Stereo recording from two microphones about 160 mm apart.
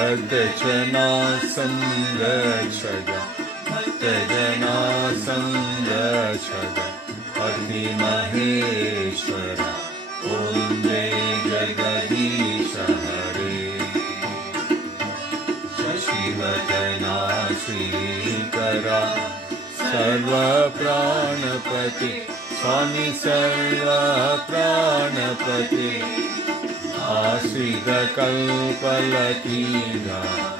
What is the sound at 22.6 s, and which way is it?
Music, 15° right (ahead or behind).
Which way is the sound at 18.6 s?
15° right (ahead or behind).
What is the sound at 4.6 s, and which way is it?
Music, 10° right (ahead or behind).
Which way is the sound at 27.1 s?
15° right (ahead or behind).